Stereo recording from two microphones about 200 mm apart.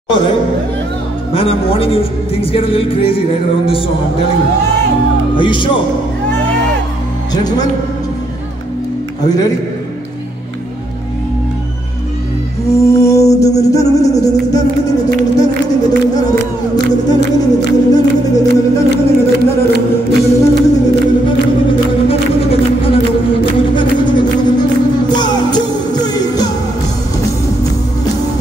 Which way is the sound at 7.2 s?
20° left (ahead or behind).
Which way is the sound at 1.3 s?
30° left (ahead or behind).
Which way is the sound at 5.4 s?
25° left (ahead or behind).